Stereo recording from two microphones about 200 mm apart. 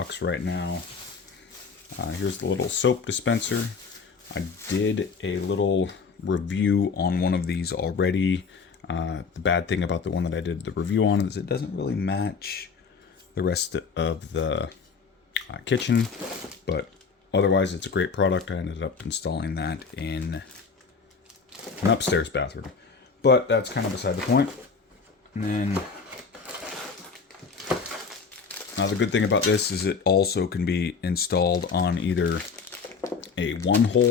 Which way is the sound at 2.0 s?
65° left (ahead or behind).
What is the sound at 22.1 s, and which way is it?
Speech, 60° left (ahead or behind).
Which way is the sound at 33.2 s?
65° left (ahead or behind).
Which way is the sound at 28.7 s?
65° left (ahead or behind).